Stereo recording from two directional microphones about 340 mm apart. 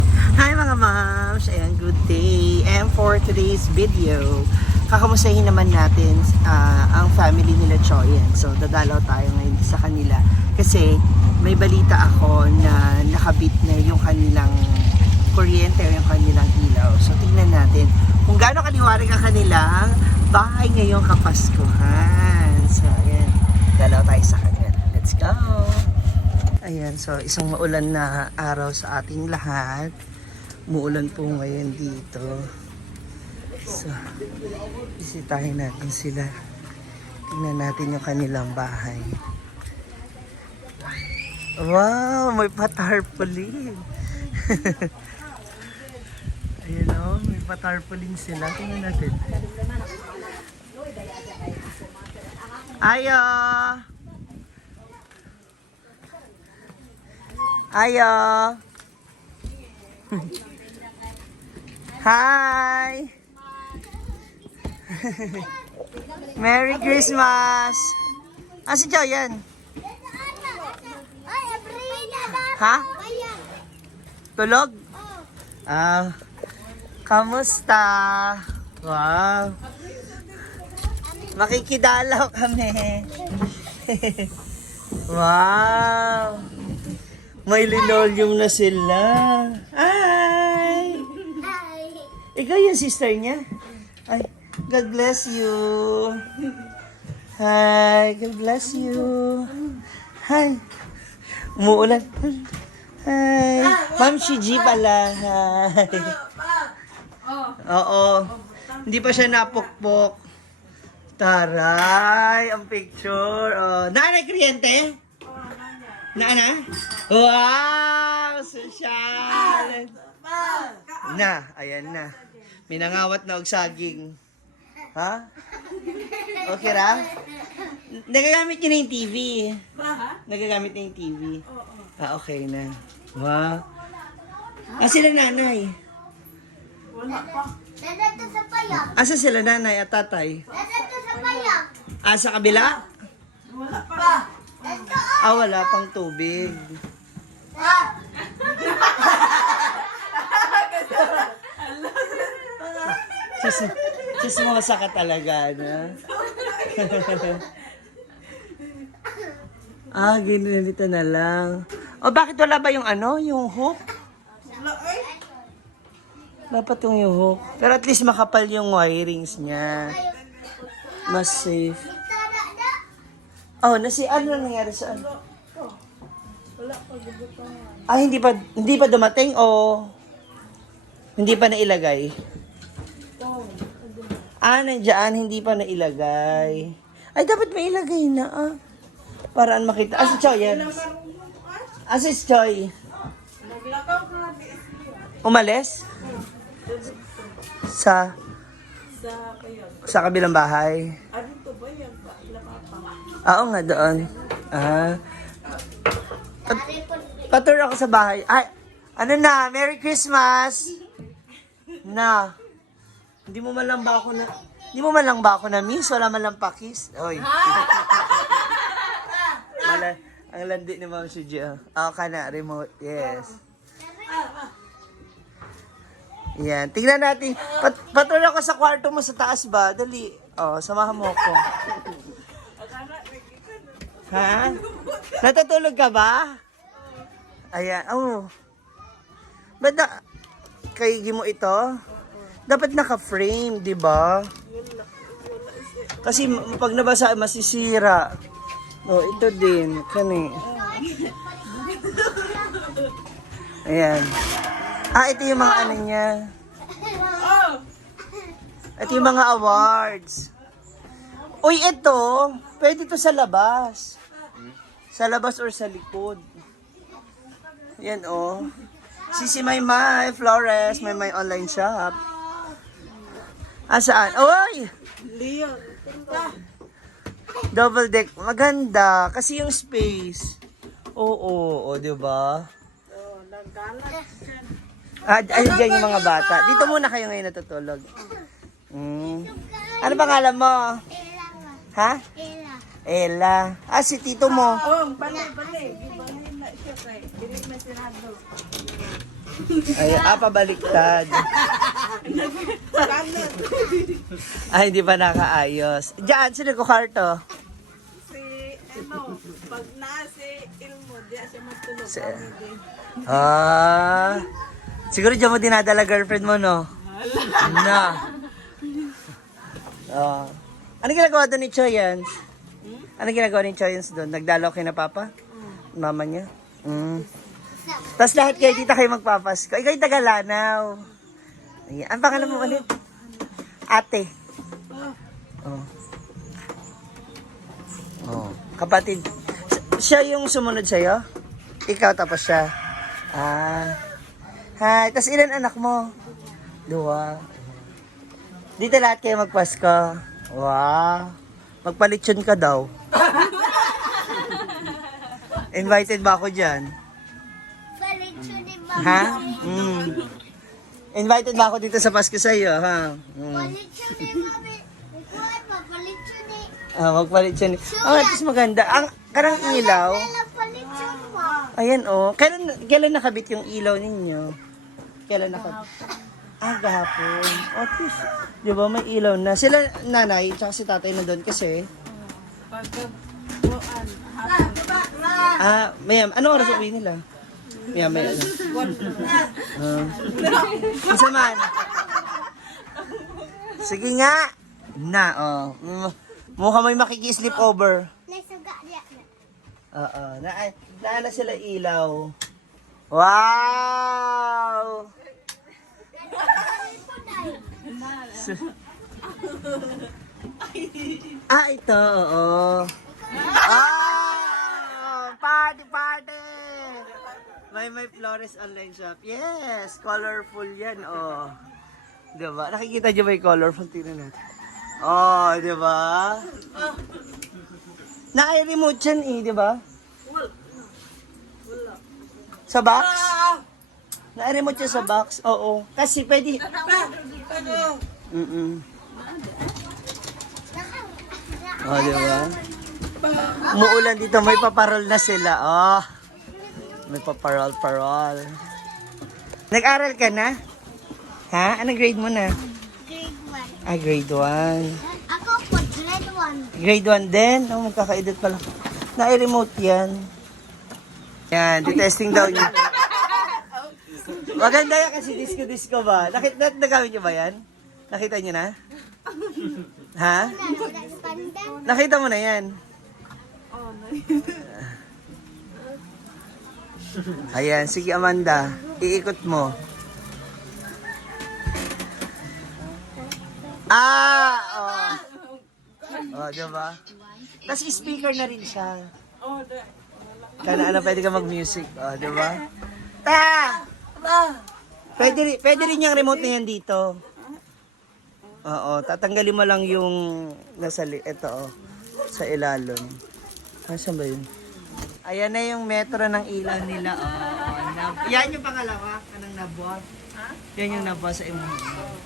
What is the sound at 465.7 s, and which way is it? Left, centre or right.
A man's voice, right.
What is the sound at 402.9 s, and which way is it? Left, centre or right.
Cat, centre.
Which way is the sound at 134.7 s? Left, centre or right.
Left.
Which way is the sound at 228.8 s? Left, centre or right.
Right.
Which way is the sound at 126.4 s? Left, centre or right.
Centre.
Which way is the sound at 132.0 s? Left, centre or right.
Centre.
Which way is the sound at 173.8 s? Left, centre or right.
Centre.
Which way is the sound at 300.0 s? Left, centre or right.
Right.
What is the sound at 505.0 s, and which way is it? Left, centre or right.
Speech, centre.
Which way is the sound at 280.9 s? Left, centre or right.
Right.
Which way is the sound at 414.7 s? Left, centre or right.
Centre.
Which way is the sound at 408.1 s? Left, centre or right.
Centre.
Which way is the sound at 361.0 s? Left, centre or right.
Centre.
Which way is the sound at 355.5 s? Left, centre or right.
Centre.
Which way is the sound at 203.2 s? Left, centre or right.
Centre.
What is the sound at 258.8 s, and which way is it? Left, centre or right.
A woman's voice, centre.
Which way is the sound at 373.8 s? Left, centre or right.
Centre.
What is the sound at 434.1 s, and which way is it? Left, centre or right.
A man's voice, centre.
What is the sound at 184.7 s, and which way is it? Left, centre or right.
Speech, centre.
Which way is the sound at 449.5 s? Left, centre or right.
Centre.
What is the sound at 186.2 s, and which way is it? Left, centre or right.
A woman's voice, centre.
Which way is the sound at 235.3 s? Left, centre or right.
Centre.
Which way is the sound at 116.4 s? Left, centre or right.
Centre.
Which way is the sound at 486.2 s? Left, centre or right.
Centre.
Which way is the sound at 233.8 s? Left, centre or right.
Right.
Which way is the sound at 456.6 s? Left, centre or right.
Centre.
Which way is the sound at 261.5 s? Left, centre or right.
Centre.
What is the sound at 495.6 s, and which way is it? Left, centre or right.
A man's voice, centre.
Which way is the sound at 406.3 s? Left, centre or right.
Right.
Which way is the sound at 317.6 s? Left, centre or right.
Centre.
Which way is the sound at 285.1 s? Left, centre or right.
Centre.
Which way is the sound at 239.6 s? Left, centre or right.
Centre.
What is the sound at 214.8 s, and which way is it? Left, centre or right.
Speech, centre.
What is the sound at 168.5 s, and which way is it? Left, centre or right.
Speech, centre.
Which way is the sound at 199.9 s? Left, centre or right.
Centre.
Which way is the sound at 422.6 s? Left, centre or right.
Right.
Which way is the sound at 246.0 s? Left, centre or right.
Centre.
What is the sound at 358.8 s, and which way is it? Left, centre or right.
A woman's voice, centre.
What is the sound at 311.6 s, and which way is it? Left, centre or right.
A woman's voice, centre.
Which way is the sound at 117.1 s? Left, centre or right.
Centre.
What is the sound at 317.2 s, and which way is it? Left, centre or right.
Speech, centre.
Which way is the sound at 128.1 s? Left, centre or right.
Centre.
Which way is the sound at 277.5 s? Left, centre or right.
Centre.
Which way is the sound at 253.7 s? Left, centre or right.
Centre.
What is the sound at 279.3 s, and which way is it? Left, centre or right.
Speech, centre.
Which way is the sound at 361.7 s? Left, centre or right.
Centre.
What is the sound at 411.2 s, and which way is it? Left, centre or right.
Speech, centre.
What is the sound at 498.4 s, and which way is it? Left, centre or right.
A man's voice, centre.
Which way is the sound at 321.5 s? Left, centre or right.
Centre.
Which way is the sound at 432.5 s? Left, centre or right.
Centre.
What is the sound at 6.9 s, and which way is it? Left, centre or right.
Speech, centre.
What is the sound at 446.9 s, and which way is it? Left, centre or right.
Speech, centre.